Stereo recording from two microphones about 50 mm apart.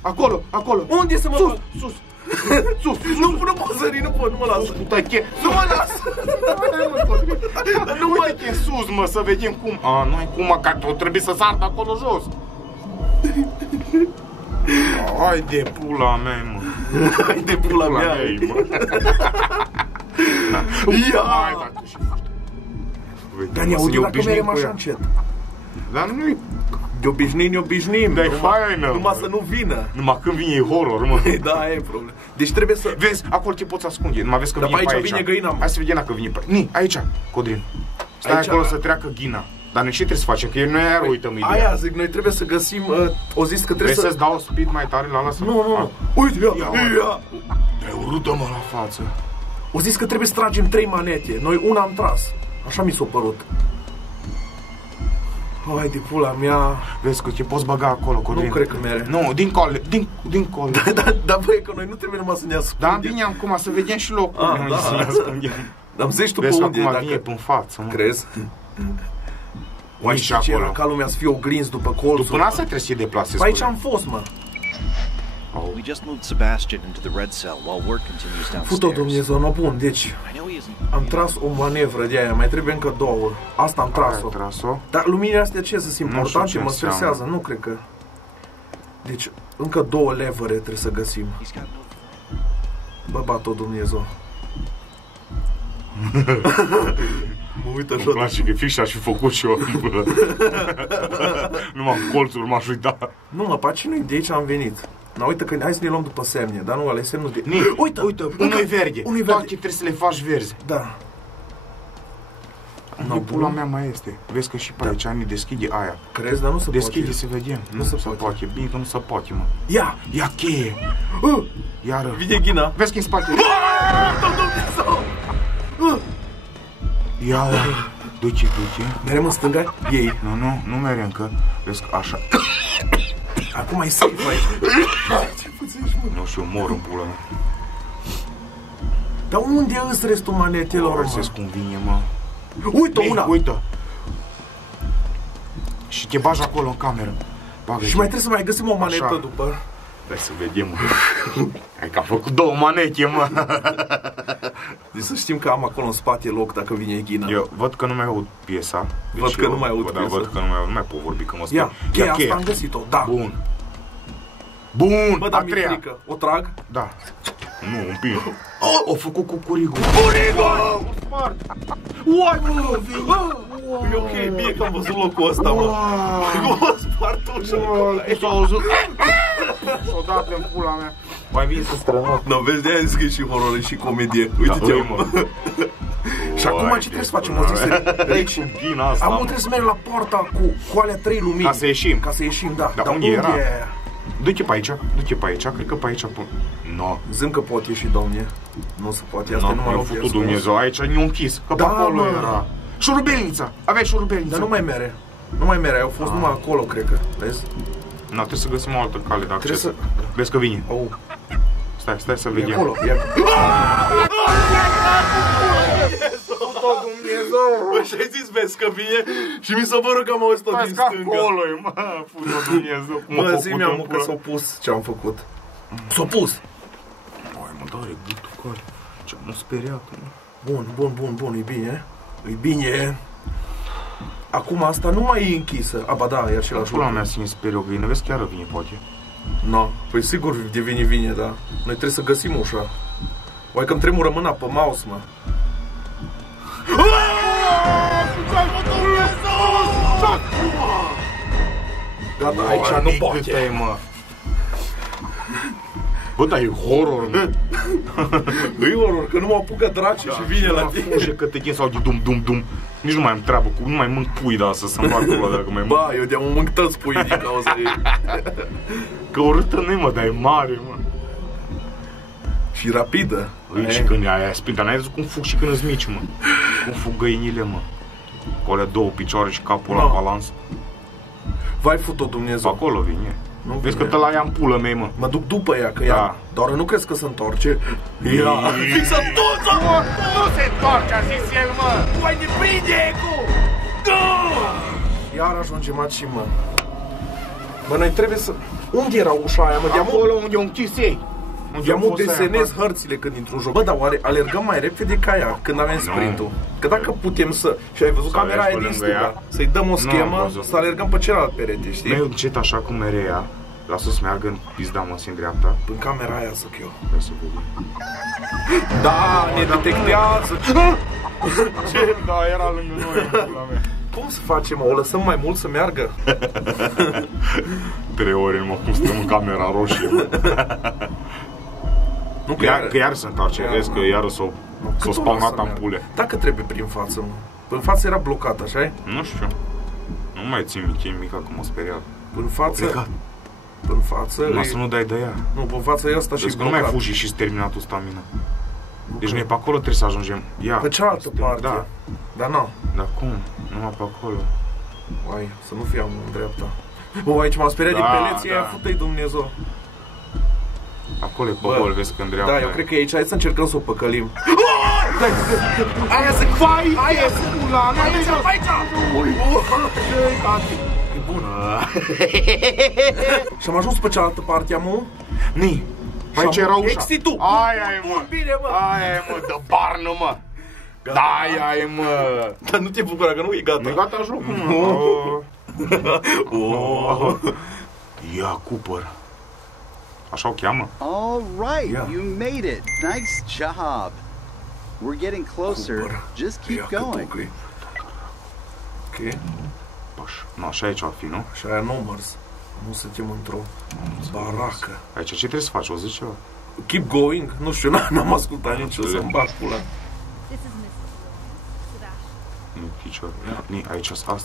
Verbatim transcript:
Acolo, acolo. Unde să mă sus, sus. Sus, sus. Nu, nu pot sări, nu pot, nu mă lasă. Nu mă lasă. Nu mai e sus, mă, să vedem cum. A, nu-i cum, mă, că tot trebuie să sar de acolo jos. Hai de pula mea, mă. Hai de pula mea, mă. Ia! Dar ne audim dacă merem așa încet. Dar nu-i... De obișnuim, ne obișnuim. Dar e faină. Numai să nu vină. Numai când vine e horror, mă. Da, e problemă. Deci trebuie să... Vezi, acolo te poți ascunde. Numai vezi că vine pe aici. Dar aici vine găina. Hai să vedem dacă vine pe aici. Ni, aici, Codrin. Stai acolo să treacă ghina. Dar noi ce trebuie să facem? Că noi iar uităm ideea. Aia zic, noi trebuie să găsim... O zis că trebuie să... Vrei să-ți dau speed mai tare la ăla să... Nu, nu, nu. Uite, ia, ia. Dar urâtă, mă, la față. O zis că trebuie să tragem trei manete. Noi una am tras. Așa mi s-a părut. Hai de pula mea. Vezi că te poți băga acolo, Codrin. Nu cred că mere. Nu, dincolo, din, dincolo. Da, da, da, băi, că noi nu trebuie numai să ne ascundem. Da, bine, am cum, să vedem și locul. Ah, da, să ne ascundem. Dar îmi zici tu vezi pe unde e, dacă... Vezi că acum vine pe-n față, mă. Crezi? Oai știi ce era ca lumea să fie oglinzi după colțul. După asta trebuie să te deplasezi. Păi aici am fost, mă. We just moved Sebastian into the red cell while work continues downstairs. Fut-o, Dumnezeu, no, bun, deci am tras o manevră de aia, mai trebuie încă două. Asta am tras-o. Tras-o. Dar luminile astea ce sunt importante? Mă stresează, nu cred că. Deci încă două levere trebuie să găsim. Bă, bat-o, Dumnezeu. Mă uit așa. Îmi place că fix și-aș fi făcut și eu. Numai colțuri m-aș uita. Nu, mă, pe nu-i de aici am venit. Na, uite că hai să ne luăm după semne, dar nu, ăla e semnul de... Ni, uite, uite, unul-i verde. Unul-i verde. Toate trebuie să le faci verzi. Da. No, pula mea mai este. Vezi că și pe aici ne deschide aia. Crezi, dar nu se poate. Deschide să vedem. Nu se poate. Bine că nu se poate, mă. Ia! Ia cheie! Iară. Vine ghina. Vezi că în spate. Ia, duce, duce. Merem în stânga? Ei. Nu, nu, nu merem încă. Vezi că așa. Acum e safe aici. Ce puțești, mă? Nu știu, mor în pula mea. Dar unde îți restul manetelor, mă? Să-ți convine, mă. Uite, una! Uite! Și te bagi acolo în cameră. Bagă și mai trebuie să mai găsim o manetă așa. După. Hai să vedem, mă. Hai că am făcut două manete, mă. Deci să știm că am acolo în spate loc dacă vine ghina. Eu văd că nu mai aud piesa. Deci văd că eu, nu mai aud piesa. Văd că nu mai, nu mai pot vorbi, că mă spun. Ia, cheia asta am găsit-o, da. Bun. Bun, bă, a treia. O trag? Da. Nu, un pic. Oh, o făcut cu curigul. Curigul! Uai, mă, vine. E ok, bine că am văzut locul ăsta, mă. O spart ușa acolo. S-a auzit. S-o dat în pula mea. Mai vin să strănot. Nu, vezi, de-aia zic că e și horror, e și comedie. Uite-te, mă. Și acum ce trebuie să facem? O zise, aici, acum trebuie să mergem la poarta cu alea trei lumini. Ca să ieșim. Ca să ieșim, da. Dar unde era? Du-te pe aici, du-te pe aici, cred că pe aici pun. No. Zâm că pot ieși, domne. Nu se poate, asta nu m-am făcut Dumnezeu, aici ne-o închis, că pe acolo era. Șurubelnița, aveai șurubelnița. Dar nu mai mere, nu mai mere, au fost numai acolo, cred că, vezi? Nu, trebuie să găsim o altă cale de acces. Vezi că vine. Stai, stai să vedem. E acolo, e acolo. Dumnezeu! Bă, și ai zis, vezi că vine și mi s-a părut că am auzit-o din stânga. Acolo-i, mă, fut-o Dumnezeu. Bă, zi-mi-am că s-a pus ce am făcut. S-a pus! Ai, mă doare gâtul care... Ce-am speriat, mă. Bun, bun, bun, bun, e bine. E bine. Acum asta nu mai e închisă. Aba da, e același lucru. Pula mea să-mi speri o găină, vezi, chiar vine, poate. No, păi sigur de vine, vine, da. Noi trebuie să găsim ușa. Oai că-mi tremură mâna pe mouse, mă. Gata, aici nu poate, mă. Bă, dar e horror, mă. E horror, că nu mă apucă drace și vine la tine. Fuge că te chin sau de dum-dum-dum. Nici nu mai am treabă cu, nu mai mânc pui de asta să-mi fac acolo dacă mai mânc. Ba, eu de-am mânc toți pui din cauza ei. Că urâtă nu-i, mă, dar e mare, mă. Și rapidă. Ui, și când aia spinta, n-ai văzut cum fug și când îți mici, mă. Cum fug găinile, mă. Cu alea două picioare și capul la balans. Vai fut-o Dumnezeu. Acolo vine. Nu vezi vine. Că te la ea în pulă mei, mă. Mă duc după ea, că da. Ea doar nu crezi că se întorce. Ia, fixă tuță, mă! Nu se întorce, a zis el, mă! Mai ne prinde, cu! Iar ajungem aici, mă. Bă, noi trebuie să... Unde era ușa aia, mă? Acolo unde o închis ei. Eu desenez hărțile când intru în joc. Bă, dar oare alergăm mai repede ca ea când avem sprintul? Că dacă putem să... Și ai văzut camera aia din stânga, să-i dăm o schemă, să alergăm pe celălalt perete, știi? Mai încet așa cum mere ea. Lasă să meargă în pizda, mă, în dreapta. În camera aia zic eu. Vreau să vedem. Da, ne detectează. Ce? Da, era lângă noi. Cum să facem, o lăsăm mai mult să meargă? Trei ore, mă, cum stăm în camera roșie, mă. Nu, că iar, iar, că iar se întoarce, iar, vezi că iară s-o s-o spawnat ampule. Dacă trebuie prin față, mă. Pîn față era blocat, așa-i? Nu știu. Nu mai țin mic, mica că m-a speriat. Pîn față... Pîn față... Nu, să nu dai de ea. Nu, pîn față e asta și blocat. Nu mai fugi și-ți terminat tu stamina. Deci noi pe acolo trebuie să ajungem. Ia. Pe cealaltă parte. Da. Dar nu. Dar cum? Numai pe acolo. Uai, să nu fie în dreapta. O, aici m-am speriat da, de peneții, da. Aia fute-i Dumnezeu. Acolo e pe bol, vezi că în dreapta. Da, eu cred că e aici, hai să încercăm să o păcălim. Aia se vai, aia se pula, aici, aici. E bună. Și am ajuns pe cealaltă parte, amu? Ni. Aici era ușa. Exitul. Aia e, mă. Bine, mă. Aia e, mă, de barnă, mă. Da, aia e, mă. Dar nu te bucura că nu e gata. Nu e gata jocul, mă. Ia, Cooper. Așa o cheamă? All right, yeah. You made it. Nice job. We're getting closer. Cooper. Just keep Ia, going. Ok. Paș. Nu, așa aici ar fi, nu? Așa aia nu mers. Nu suntem într-o baracă. Aici ce trebuie să faci? O zici ceva? Keep going? Nu știu, n-am ascultat nici o să-mi bag pula. Nu, picior. Ni, aici asta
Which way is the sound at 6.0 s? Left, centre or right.
Left.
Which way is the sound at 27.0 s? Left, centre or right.
Left.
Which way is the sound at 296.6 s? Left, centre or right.
Left.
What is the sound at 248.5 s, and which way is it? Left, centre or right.
Music, left.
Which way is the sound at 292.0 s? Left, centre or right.
Left.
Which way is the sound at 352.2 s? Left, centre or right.
Left.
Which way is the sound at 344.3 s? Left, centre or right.
Centre.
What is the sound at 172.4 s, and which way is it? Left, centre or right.
A man's voice, left.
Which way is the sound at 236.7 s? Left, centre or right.
Centre.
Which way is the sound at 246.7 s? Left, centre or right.
Left.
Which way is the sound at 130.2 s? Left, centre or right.
Centre.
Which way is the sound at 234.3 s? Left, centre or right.
Left.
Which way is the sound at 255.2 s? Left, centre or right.
Left.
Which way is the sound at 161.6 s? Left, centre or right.
Left.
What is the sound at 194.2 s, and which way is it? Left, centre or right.
Speech, right.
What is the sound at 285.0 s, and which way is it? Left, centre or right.
A man's voice, left.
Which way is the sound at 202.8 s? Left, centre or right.
Centre.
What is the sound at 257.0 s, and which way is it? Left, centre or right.
Speech, left.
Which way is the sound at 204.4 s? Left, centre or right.
Left.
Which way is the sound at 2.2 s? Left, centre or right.
Left.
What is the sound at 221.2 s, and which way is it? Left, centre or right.
Speech, right.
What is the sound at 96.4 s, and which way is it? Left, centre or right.
Speech, left.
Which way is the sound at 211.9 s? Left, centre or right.
Centre.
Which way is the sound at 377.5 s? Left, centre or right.
Centre.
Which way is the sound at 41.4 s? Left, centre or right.
Left.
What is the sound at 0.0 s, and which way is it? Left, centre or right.
Speech, right.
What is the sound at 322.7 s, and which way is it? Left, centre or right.
Speech, left.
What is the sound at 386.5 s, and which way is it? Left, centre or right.
Speech, right.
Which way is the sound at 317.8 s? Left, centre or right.
Centre.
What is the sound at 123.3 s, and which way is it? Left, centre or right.
Speech, left.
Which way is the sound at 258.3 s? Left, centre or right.
Left.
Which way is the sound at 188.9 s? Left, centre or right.
Left.